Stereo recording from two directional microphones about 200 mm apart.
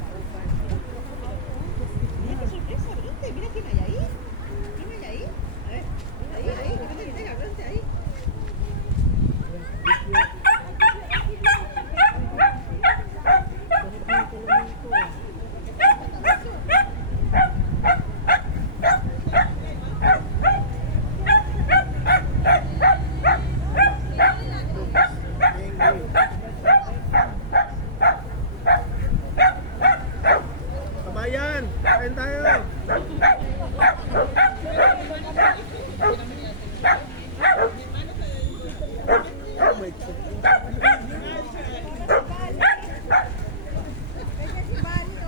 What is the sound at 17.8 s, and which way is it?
Dog, 50° left (ahead or behind).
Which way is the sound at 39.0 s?
60° left (ahead or behind).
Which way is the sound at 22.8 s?
55° left (ahead or behind).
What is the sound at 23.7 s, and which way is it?
Bow-wow, 55° left (ahead or behind).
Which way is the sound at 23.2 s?
55° left (ahead or behind).